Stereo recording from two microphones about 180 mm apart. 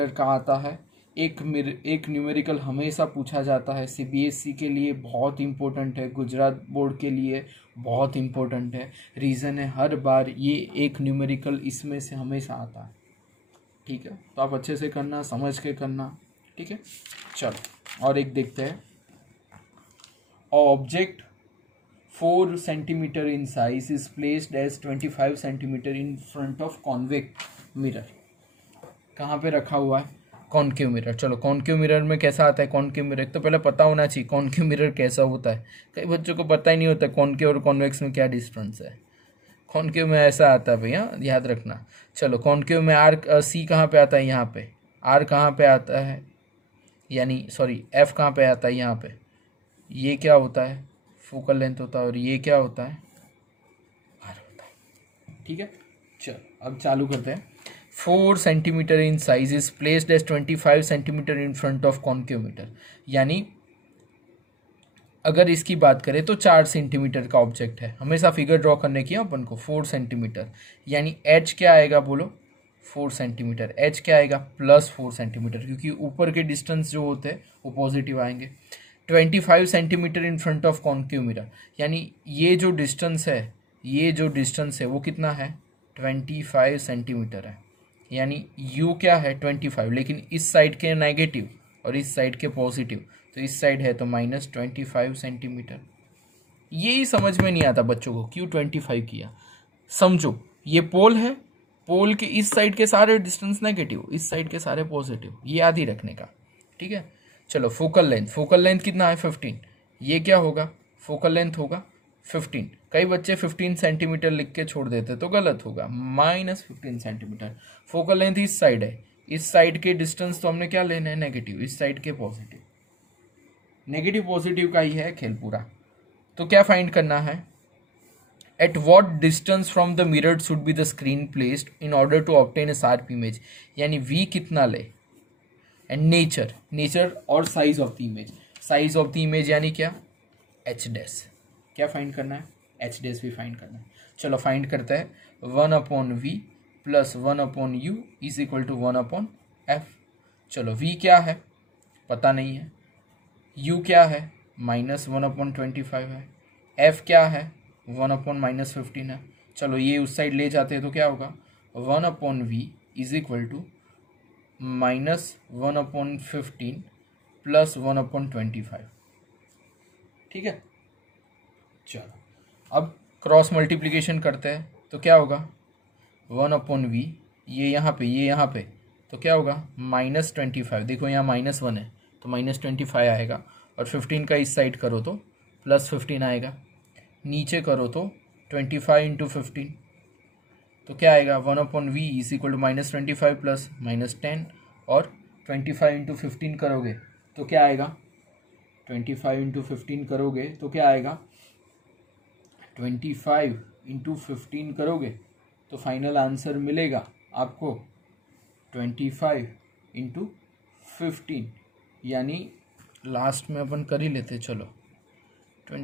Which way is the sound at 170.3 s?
40° right (ahead or behind).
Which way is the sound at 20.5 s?
40° right (ahead or behind).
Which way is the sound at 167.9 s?
50° right (ahead or behind).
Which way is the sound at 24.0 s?
40° right (ahead or behind).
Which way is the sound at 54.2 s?
50° right (ahead or behind).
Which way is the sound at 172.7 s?
45° right (ahead or behind).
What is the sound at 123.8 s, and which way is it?
Speech, 40° right (ahead or behind).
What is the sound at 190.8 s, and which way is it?
Speech, 45° right (ahead or behind).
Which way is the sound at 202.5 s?
45° right (ahead or behind).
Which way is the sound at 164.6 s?
50° right (ahead or behind).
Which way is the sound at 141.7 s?
40° right (ahead or behind).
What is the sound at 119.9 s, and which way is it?
Speech, 50° right (ahead or behind).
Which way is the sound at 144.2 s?
45° right (ahead or behind).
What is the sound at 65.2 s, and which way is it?
Speech, 55° right (ahead or behind).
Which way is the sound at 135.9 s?
55° right (ahead or behind).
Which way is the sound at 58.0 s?
65° right (ahead or behind).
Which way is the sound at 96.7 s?
45° right (ahead or behind).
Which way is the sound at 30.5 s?
55° right (ahead or behind).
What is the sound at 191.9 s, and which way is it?
Speech, 50° right (ahead or behind).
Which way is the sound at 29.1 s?
45° right (ahead or behind).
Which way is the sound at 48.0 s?
50° right (ahead or behind).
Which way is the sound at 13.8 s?
35° right (ahead or behind).